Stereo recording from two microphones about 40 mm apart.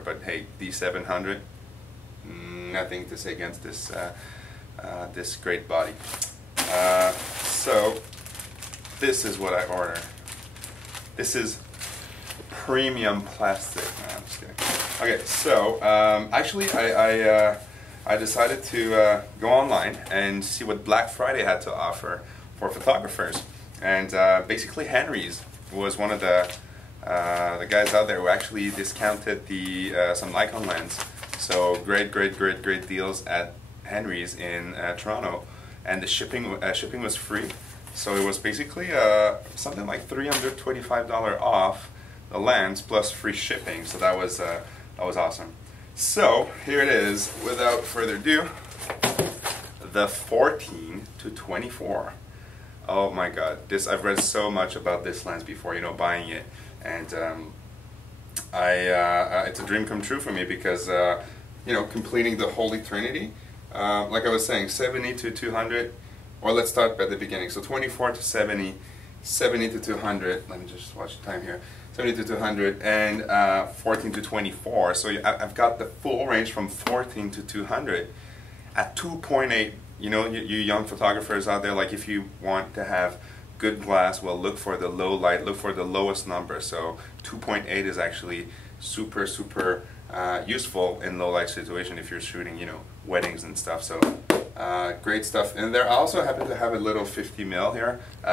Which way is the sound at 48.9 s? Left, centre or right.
Right.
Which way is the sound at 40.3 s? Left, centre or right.
Right.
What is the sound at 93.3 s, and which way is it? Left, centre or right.
Speech, right.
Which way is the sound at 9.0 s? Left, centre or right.
Centre.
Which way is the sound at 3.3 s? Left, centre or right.
Centre.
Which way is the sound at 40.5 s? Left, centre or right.
Centre.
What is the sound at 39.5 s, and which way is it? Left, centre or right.
Speech, centre.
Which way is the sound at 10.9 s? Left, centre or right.
Centre.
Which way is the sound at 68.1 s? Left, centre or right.
Right.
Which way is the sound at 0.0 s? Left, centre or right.
Centre.